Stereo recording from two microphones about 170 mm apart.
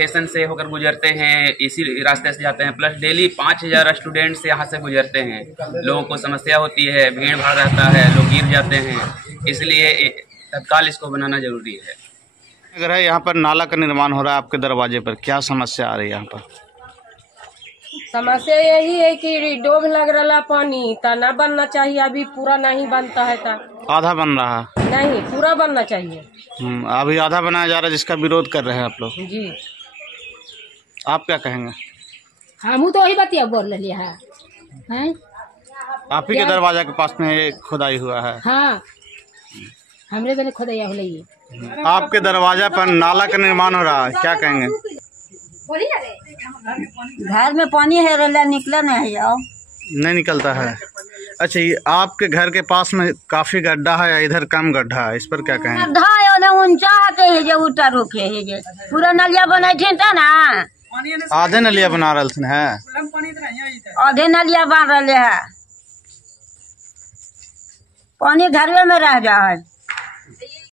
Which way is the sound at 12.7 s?
Centre (ahead or behind).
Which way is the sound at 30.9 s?
5° right (ahead or behind).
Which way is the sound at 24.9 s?
30° left (ahead or behind).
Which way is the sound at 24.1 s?
Centre (ahead or behind).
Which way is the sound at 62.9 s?
90° right.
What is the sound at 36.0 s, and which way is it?
A man's voice, 10° right (ahead or behind).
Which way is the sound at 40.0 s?
40° left (ahead or behind).